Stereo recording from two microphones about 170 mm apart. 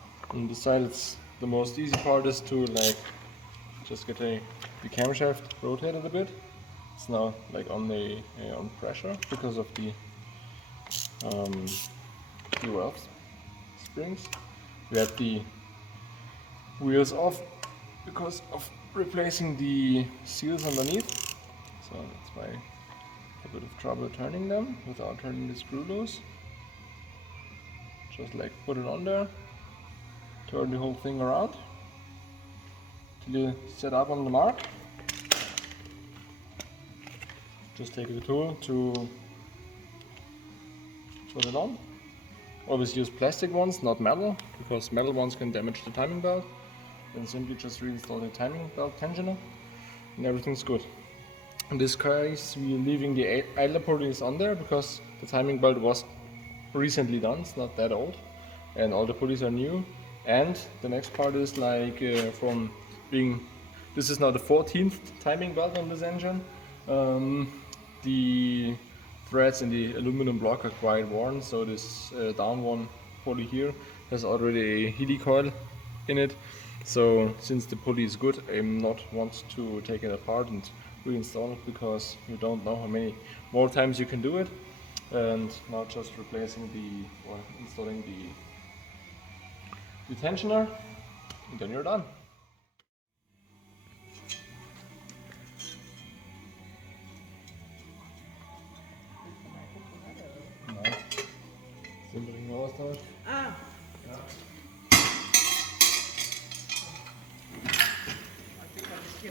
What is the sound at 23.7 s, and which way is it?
Speech, 35° left (ahead or behind).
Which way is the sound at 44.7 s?
70° left (ahead or behind).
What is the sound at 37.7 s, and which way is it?
Speech, 40° left (ahead or behind).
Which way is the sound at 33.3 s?
40° left (ahead or behind).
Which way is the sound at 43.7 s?
55° left (ahead or behind).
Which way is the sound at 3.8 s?
60° left (ahead or behind).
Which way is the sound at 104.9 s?
65° left (ahead or behind).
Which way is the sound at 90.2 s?
40° left (ahead or behind).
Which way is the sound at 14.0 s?
35° left (ahead or behind).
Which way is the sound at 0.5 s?
50° left (ahead or behind).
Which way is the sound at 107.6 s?
75° left (ahead or behind).